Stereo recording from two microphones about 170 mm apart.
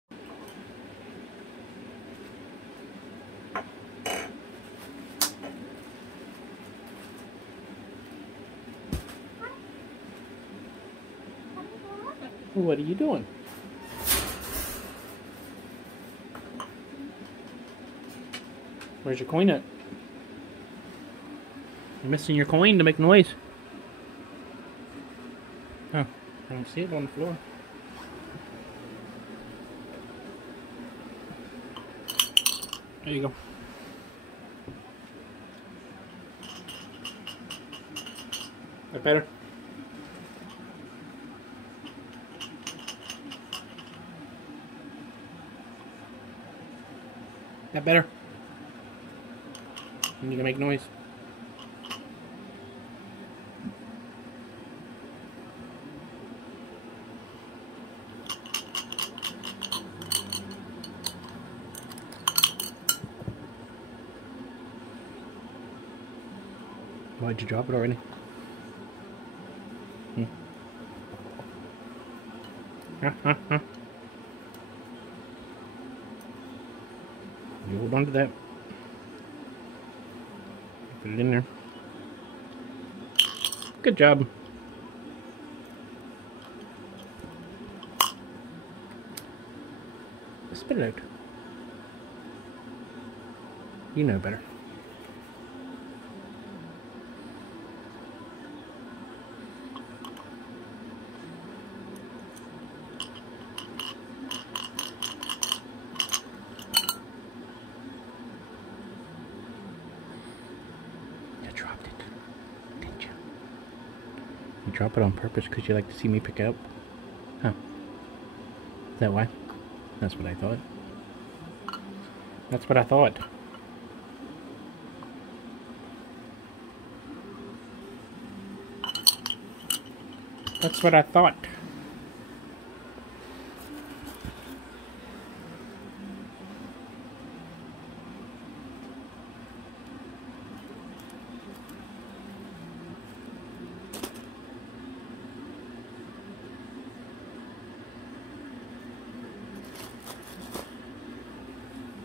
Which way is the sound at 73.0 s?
55° right (ahead or behind).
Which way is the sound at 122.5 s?
70° right (ahead or behind).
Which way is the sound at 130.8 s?
45° right (ahead or behind).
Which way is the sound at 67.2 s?
75° right (ahead or behind).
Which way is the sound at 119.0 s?
90° right.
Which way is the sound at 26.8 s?
60° right (ahead or behind).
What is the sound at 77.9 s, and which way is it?
Duck, 60° right (ahead or behind).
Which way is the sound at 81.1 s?
65° right (ahead or behind).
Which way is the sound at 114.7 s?
90° right.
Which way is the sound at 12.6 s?
5° right (ahead or behind).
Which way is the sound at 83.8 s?
75° right (ahead or behind).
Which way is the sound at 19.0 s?
5° right (ahead or behind).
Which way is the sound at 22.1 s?
85° right.